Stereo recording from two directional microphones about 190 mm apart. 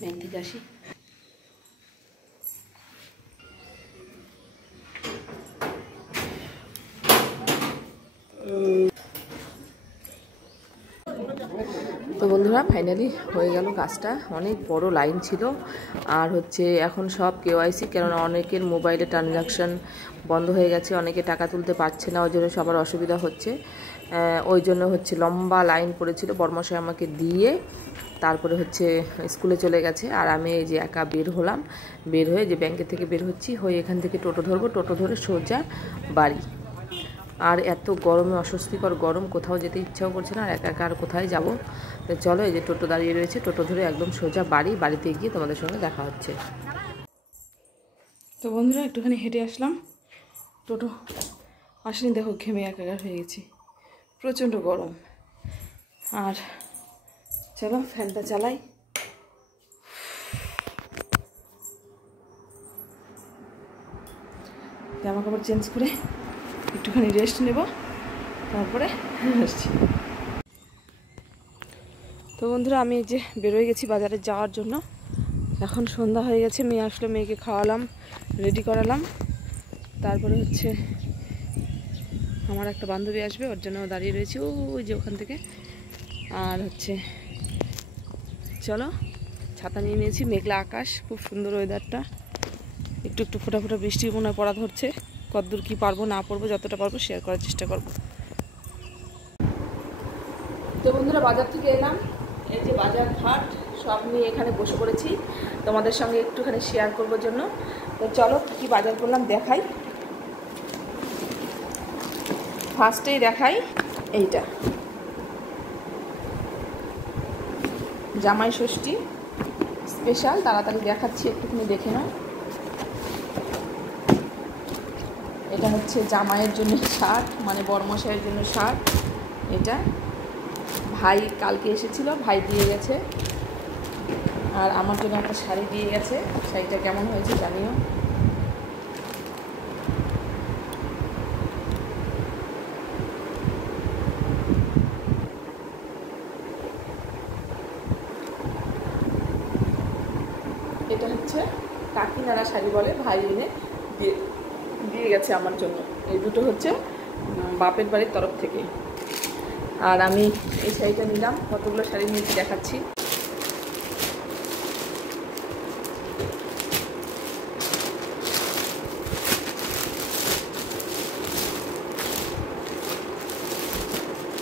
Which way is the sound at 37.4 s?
15° left (ahead or behind).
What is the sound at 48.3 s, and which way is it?
Speech, centre (ahead or behind).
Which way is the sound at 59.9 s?
Centre (ahead or behind).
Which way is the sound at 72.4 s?
5° left (ahead or behind).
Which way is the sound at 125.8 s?
20° left (ahead or behind).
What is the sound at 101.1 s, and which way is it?
A woman's voice, 20° right (ahead or behind).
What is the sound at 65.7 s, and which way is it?
Speech, centre (ahead or behind).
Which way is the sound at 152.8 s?
15° right (ahead or behind).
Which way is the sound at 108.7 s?
10° left (ahead or behind).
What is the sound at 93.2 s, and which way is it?
Speech, 5° left (ahead or behind).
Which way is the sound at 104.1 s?
5° right (ahead or behind).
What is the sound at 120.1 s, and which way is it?
A woman's voice, 20° left (ahead or behind).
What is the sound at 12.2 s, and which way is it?
A woman's voice, 20° left (ahead or behind).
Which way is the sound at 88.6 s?
Centre (ahead or behind).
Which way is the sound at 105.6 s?
5° left (ahead or behind).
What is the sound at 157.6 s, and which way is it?
A woman's voice, 10° right (ahead or behind).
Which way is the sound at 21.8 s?
15° left (ahead or behind).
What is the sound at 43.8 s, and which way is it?
Speech, 15° left (ahead or behind).